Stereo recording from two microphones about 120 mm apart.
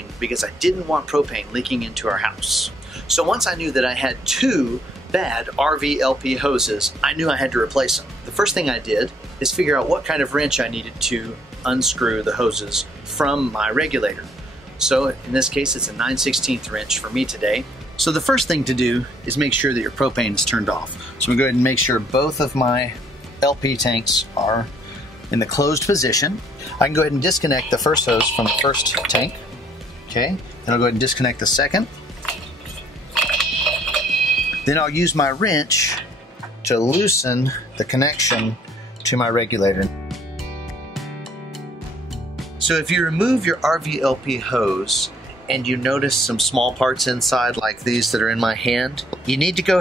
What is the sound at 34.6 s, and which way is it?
Speech, 25° left (ahead or behind).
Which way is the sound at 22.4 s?
30° left (ahead or behind).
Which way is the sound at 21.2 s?
15° left (ahead or behind).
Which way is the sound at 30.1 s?
35° left (ahead or behind).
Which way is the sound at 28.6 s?
35° left (ahead or behind).